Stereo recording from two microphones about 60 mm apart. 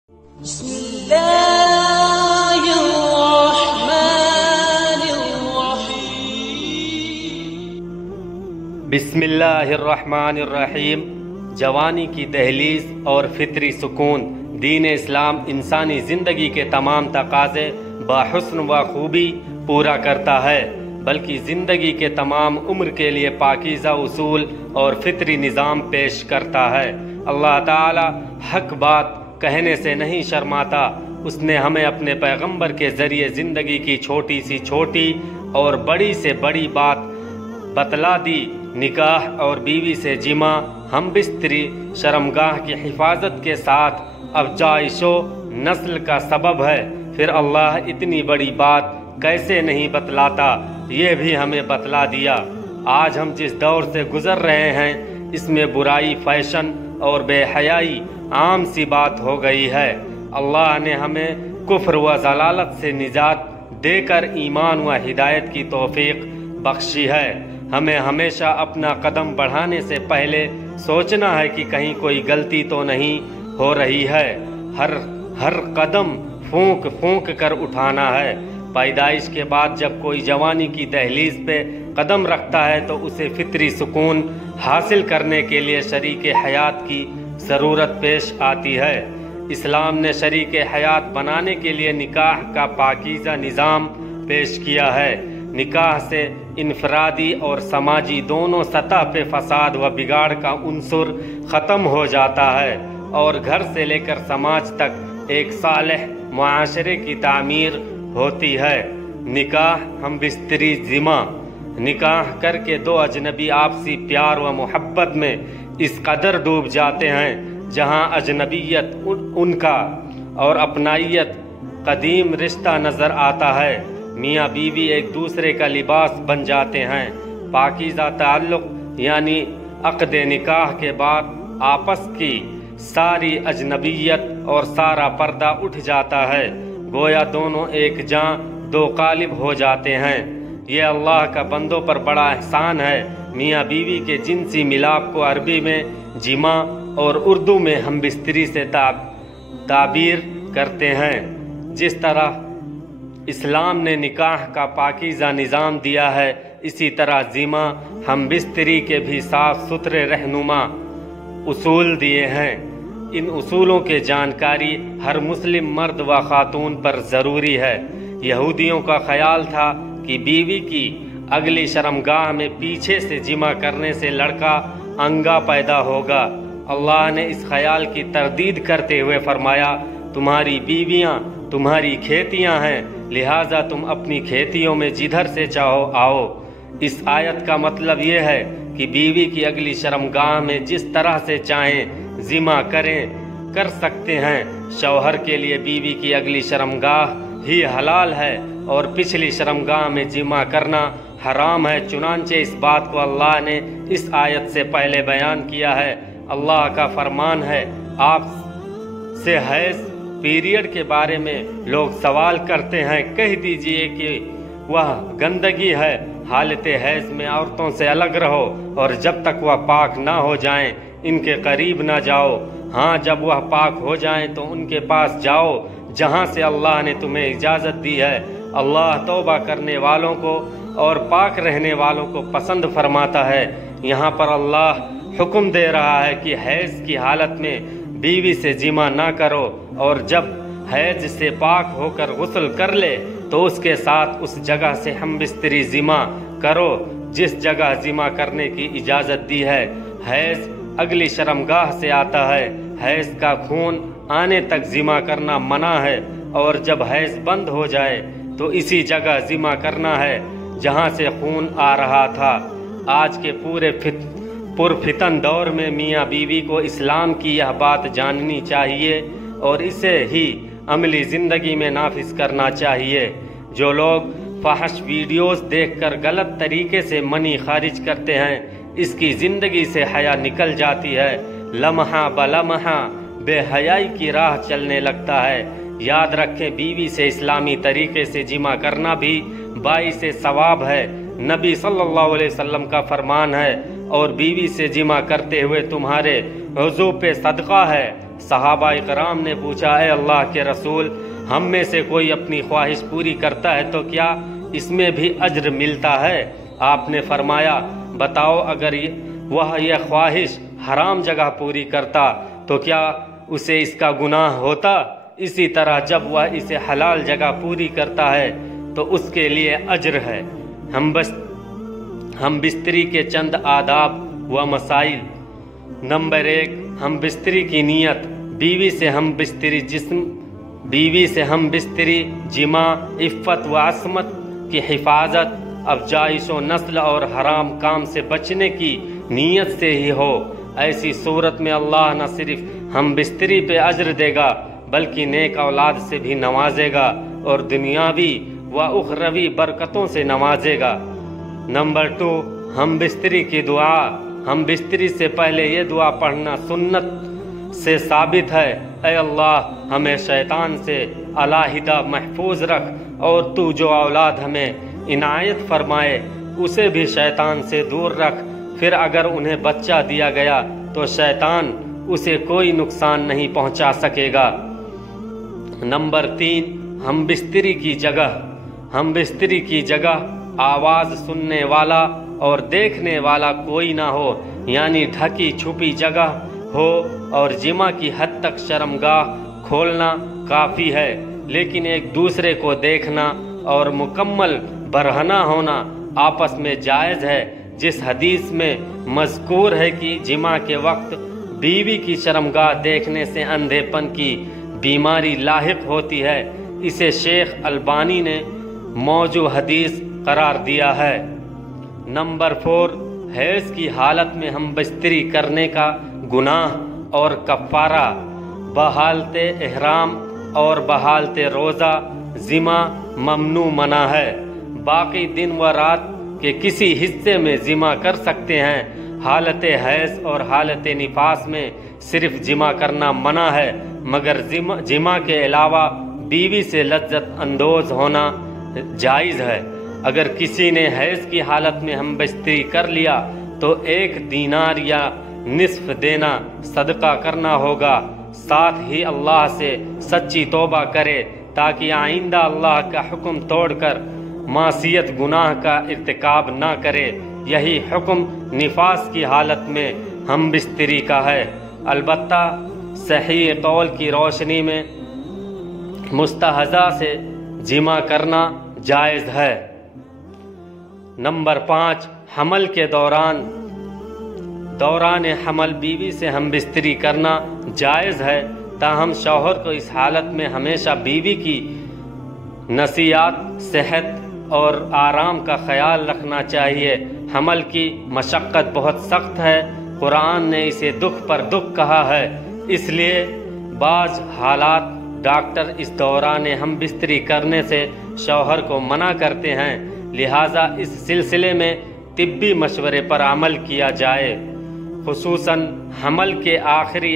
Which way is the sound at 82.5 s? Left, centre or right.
Centre.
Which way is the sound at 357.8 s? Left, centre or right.
Centre.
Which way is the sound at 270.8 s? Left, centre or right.
Centre.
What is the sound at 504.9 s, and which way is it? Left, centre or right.
A man's voice, left.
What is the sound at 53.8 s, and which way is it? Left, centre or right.
A man's voice, left.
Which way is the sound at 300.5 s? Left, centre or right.
Left.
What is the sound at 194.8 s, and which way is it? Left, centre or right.
Speech, left.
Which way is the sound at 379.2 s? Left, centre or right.
Centre.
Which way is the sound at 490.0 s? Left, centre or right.
Centre.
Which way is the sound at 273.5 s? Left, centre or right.
Centre.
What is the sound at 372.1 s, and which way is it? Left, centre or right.
A man's voice, left.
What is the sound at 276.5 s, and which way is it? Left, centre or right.
A man's voice, centre.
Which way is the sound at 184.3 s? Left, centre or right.
Left.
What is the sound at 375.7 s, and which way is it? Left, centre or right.
A man's voice, centre.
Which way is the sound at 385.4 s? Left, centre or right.
Left.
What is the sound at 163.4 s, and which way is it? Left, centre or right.
A man's voice, centre.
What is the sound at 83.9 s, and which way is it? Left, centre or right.
A man's voice, left.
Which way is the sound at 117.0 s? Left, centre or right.
Centre.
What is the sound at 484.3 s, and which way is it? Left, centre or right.
A man's voice, left.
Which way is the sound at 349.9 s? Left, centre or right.
Centre.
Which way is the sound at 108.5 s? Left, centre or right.
Left.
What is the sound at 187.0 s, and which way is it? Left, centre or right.
A man's voice, centre.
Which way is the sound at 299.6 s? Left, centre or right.
Left.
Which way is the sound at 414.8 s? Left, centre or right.
Centre.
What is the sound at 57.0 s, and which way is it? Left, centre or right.
A man's voice, left.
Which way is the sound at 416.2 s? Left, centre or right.
Centre.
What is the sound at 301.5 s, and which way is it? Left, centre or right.
A man's voice, centre.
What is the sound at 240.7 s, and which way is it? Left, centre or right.
A man's voice, centre.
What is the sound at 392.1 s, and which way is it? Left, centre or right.
A man's voice, centre.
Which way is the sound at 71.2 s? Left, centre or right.
Centre.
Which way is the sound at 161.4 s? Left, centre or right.
Left.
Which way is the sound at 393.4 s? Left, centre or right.
Left.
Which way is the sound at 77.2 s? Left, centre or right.
Left.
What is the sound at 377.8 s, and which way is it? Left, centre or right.
Speech, left.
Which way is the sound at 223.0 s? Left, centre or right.
Left.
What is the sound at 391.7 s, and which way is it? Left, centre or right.
A man's voice, left.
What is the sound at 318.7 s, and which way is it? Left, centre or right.
Speech, left.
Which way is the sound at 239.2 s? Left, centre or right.
Left.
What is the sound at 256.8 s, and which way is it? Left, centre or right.
A man's voice, centre.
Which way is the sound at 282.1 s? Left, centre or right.
Centre.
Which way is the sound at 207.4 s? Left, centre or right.
Centre.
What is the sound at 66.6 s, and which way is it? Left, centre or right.
A man's voice, centre.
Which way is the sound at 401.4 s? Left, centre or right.
Left.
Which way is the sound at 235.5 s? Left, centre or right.
Centre.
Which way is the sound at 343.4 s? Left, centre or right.
Left.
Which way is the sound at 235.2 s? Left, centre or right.
Left.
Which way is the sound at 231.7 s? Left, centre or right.
Left.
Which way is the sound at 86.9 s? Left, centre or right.
Left.